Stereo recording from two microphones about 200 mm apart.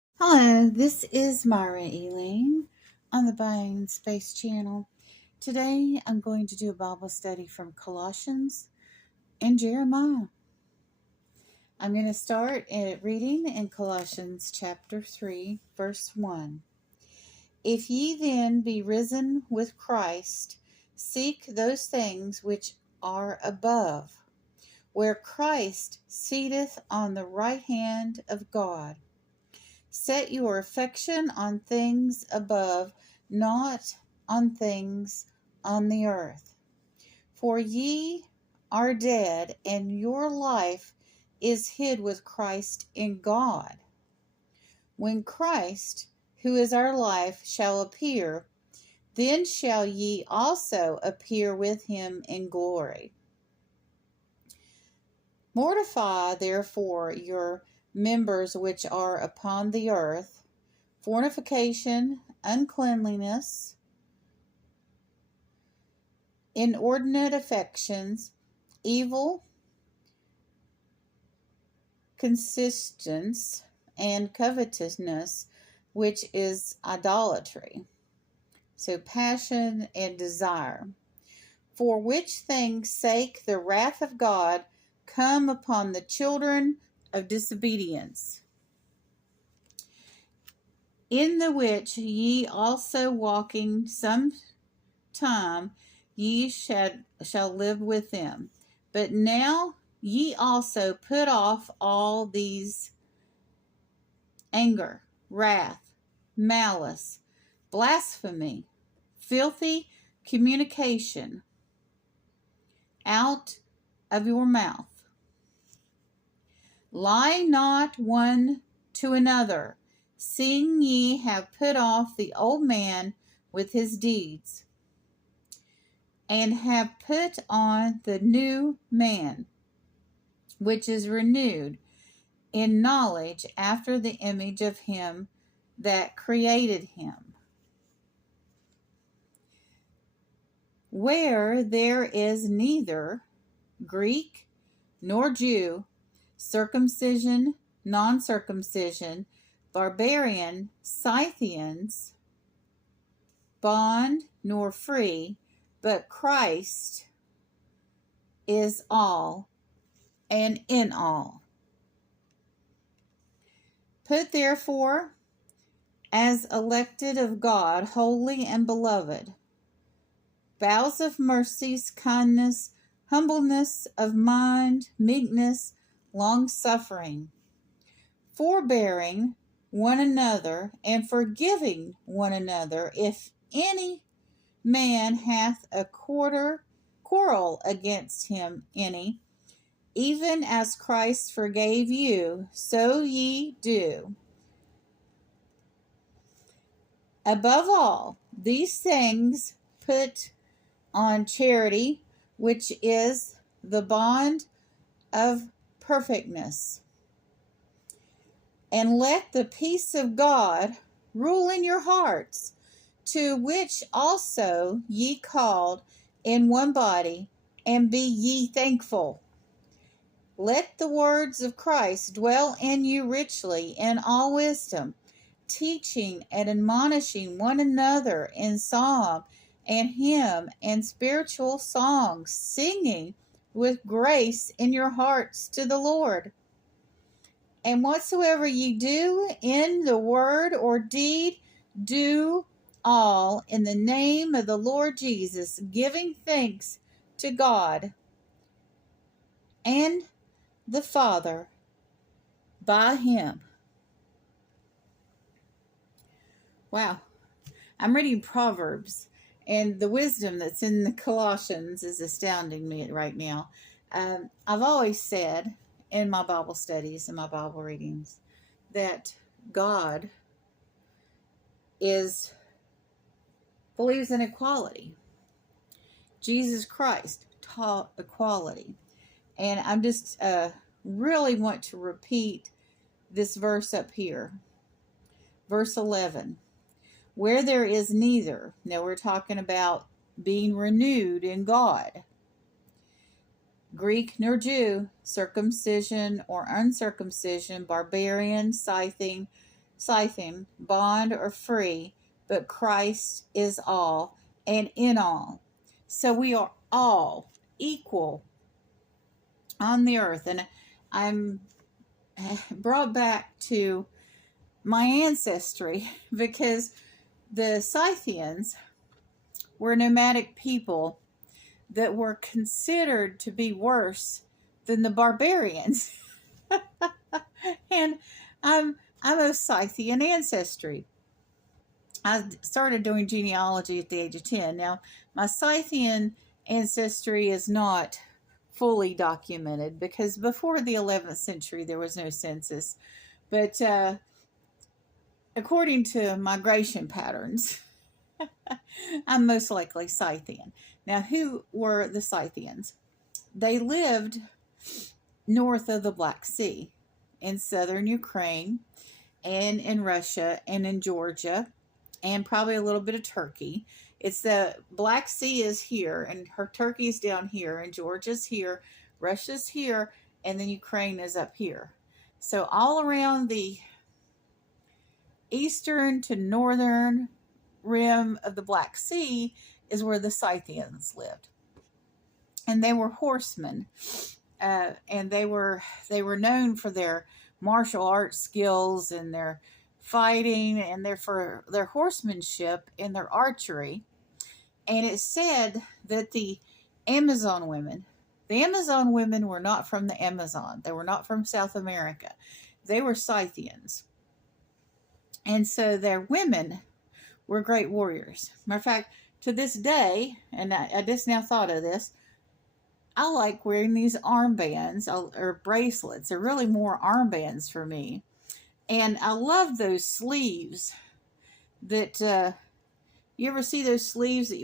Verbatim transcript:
Hello, this is Myra Elaine on the Buying Space channel. Today I'm going to do a Bible study from Colossians and Jeremiah. I'm going to start at reading in Colossians chapter three, verse one. If ye then be risen with Christ, seek those things which are above, where Christ sitteth on the right hand of God. Set your affection on things above, not on things on the earth. For ye are dead, and your life is hid with Christ in God. When Christ, who is our life, shall appear, then shall ye also appear with him in glory. Mortify therefore your members which are upon the earth, fornication, uncleanliness, inordinate affections, evil consistence, and covetousness, which is idolatry. So passion and desire. For which things' sake the wrath of God come upon the children of disobedience, in the which ye also walking some time ye shall, shall live with them. But now ye also put off all these: anger, wrath, malice, blasphemy, filthy communication out of your mouth. Lie not one to another, seeing ye have put off the old man with his deeds, and have put on the new man, which is renewed in knowledge after the image of him that created him. Where there is neither Greek nor Jew, circumcision, non-circumcision, barbarian, Scythians, bond nor free, but Christ is all and in all. Put therefore, as elected of God, holy and beloved, bowels of mercies, kindness, humbleness of mind, meekness, long-suffering, forbearing one another, and forgiving one another, if any man hath a quarter quarrel against him any, even as Christ forgave you, so ye do. Above all these things put on charity, which is the bond of perfectness. And let the peace of God rule in your hearts, to which also ye called in one body, and be ye thankful. Let the words of Christ dwell in you richly in all wisdom, teaching and admonishing one another in psalm and hymn and spiritual songs, singing with grace in your hearts to the Lord. And whatsoever ye do in the word or deed, do all in the name of the Lord Jesus, giving thanks to God and the Father by him. Wow. I'm reading Proverbs, and the wisdom that's in the Colossians is astounding me right now. Um, I've always said in my Bible studies and my Bible readings that God is believes in equality. Jesus Christ taught equality. And I'm just uh, really want to repeat this verse up here. Verse eleven. Where there is neither. Now we're talking about being renewed in God. Greek nor Jew, circumcision or uncircumcision, barbarian, Scythian, Scythian, bond or free, but Christ is all and in all. So we are all equal on the earth. And I'm brought back to my ancestry because the Scythians were nomadic people that were considered to be worse than the barbarians. And I'm, I'm of Scythian ancestry. I started doing genealogy at the age of ten. Now, my Scythian ancestry is not fully documented because before the eleventh century, there was no census. But uh, according to migration patterns, I'm most likely Scythian. Now, who were the Scythians? They lived north of the Black Sea in southern Ukraine and in Russia and in Georgia and probably a little bit of Turkey. It's the Black Sea is here and her Turkey is down here and Georgia's here, Russia's here, and then Ukraine is up here. So all around the eastern to northern rim of the Black Sea is where the Scythians lived. And they were horsemen. Uh, and they were they were known for their martial arts skills and their fighting and their for their horsemanship and their archery. And it said that the Amazon women, the Amazon women were not from the Amazon. They were not from South America. They were Scythians. And so their women were great warriors. Matter of fact, to this day, and I, I just now thought of this, I like wearing these armbands or bracelets. They're really more armbands for me. And I love those sleeves that, uh, you ever see those sleeves that you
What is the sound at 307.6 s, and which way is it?
Speech, 25° left (ahead or behind).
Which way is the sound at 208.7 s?
25° left (ahead or behind).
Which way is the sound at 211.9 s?
20° left (ahead or behind).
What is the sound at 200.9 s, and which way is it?
A woman's voice, 25° left (ahead or behind).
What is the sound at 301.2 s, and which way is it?
Speech, 25° left (ahead or behind).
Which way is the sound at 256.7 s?
25° left (ahead or behind).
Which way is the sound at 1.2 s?
25° left (ahead or behind).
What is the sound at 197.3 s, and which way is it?
A woman's voice, 30° left (ahead or behind).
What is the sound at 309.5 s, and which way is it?
Speech, 25° left (ahead or behind).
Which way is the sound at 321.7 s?
30° left (ahead or behind).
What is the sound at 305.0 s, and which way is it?
Speech, 15° left (ahead or behind).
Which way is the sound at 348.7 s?
25° left (ahead or behind).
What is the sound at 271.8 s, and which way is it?
Speech, 25° left (ahead or behind).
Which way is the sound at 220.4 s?
25° left (ahead or behind).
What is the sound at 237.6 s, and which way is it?
Speech, 25° left (ahead or behind).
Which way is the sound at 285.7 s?
10° left (ahead or behind).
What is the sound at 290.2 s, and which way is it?
Speech, 35° left (ahead or behind).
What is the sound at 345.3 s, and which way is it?
A woman's voice, 30° left (ahead or behind).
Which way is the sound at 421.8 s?
25° left (ahead or behind).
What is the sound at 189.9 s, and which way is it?
A woman's voice, 25° left (ahead or behind).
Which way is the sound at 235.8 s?
25° left (ahead or behind).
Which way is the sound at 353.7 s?
25° left (ahead or behind).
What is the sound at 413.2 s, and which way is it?
A woman's voice, 30° left (ahead or behind).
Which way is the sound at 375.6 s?
25° left (ahead or behind).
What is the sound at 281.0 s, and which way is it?
Speech, 25° left (ahead or behind).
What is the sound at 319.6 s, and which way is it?
Speech, 30° left (ahead or behind).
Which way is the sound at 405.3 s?
30° left (ahead or behind).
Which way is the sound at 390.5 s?
30° left (ahead or behind).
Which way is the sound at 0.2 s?
25° left (ahead or behind).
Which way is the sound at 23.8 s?
25° left (ahead or behind).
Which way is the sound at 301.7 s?
10° left (ahead or behind).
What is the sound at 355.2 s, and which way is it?
A woman's voice, 30° left (ahead or behind).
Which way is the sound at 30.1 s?
20° left (ahead or behind).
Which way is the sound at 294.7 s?
30° left (ahead or behind).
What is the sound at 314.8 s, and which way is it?
Speech, 20° left (ahead or behind).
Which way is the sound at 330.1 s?
25° left (ahead or behind).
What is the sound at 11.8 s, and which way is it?
Speech, 25° left (ahead or behind).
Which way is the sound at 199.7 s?
25° left (ahead or behind).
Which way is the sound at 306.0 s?
30° left (ahead or behind).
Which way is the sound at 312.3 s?
25° left (ahead or behind).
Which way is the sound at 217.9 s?
15° right (ahead or behind).